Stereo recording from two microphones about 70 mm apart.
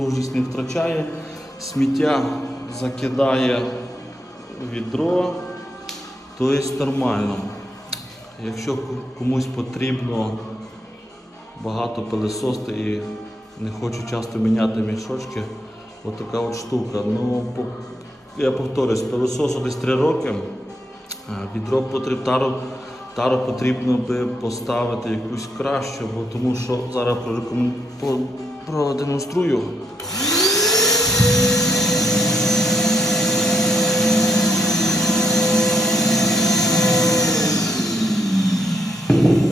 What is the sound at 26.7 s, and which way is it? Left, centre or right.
Speech, left.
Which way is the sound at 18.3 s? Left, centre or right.
Centre.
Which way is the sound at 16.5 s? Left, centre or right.
Left.